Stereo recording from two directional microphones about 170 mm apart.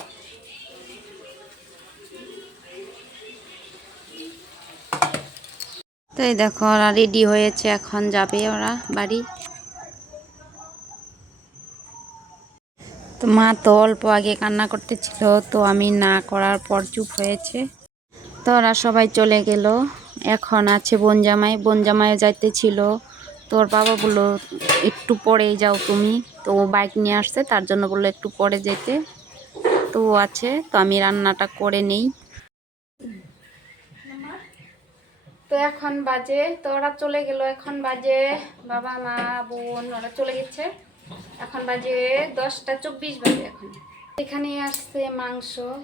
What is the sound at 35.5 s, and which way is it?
A woman's voice, 5° right (ahead or behind).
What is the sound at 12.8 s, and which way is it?
Speech, 15° right (ahead or behind).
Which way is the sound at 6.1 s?
5° right (ahead or behind).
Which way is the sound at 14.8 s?
20° right (ahead or behind).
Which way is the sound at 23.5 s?
30° right (ahead or behind).